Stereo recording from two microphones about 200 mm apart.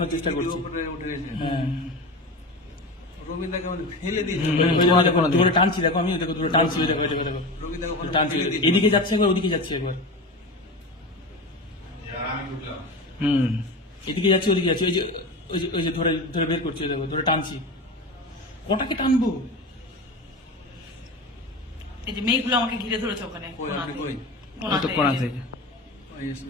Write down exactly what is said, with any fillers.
চেষ্টা করছি হ্যাঁ রবীন্দ্রকে মানে ফেলে দিয়েছে ধরে টানছি দেখো আমি দেখো ধরে টানছি দেখো দেখো দেখো রবীন্দ্রকে টানছি এদিকে যাচ্ছে একবার ওদিকে যাচ্ছে একবার হুম এদিকে যাচ্ছে ওদিকে যাচ্ছে ওই যে ওই যে ওই যে ধরে ধরে বের করছি দেখো ধরে টানছি কটাকে টানবো এই যে মেয়েগুলো আমাকে ঘিরে ধরেছে ওখানে কোন আছে কোন আছে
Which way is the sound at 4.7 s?
25° left (ahead or behind).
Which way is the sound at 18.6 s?
25° left (ahead or behind).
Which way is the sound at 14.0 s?
25° left (ahead or behind).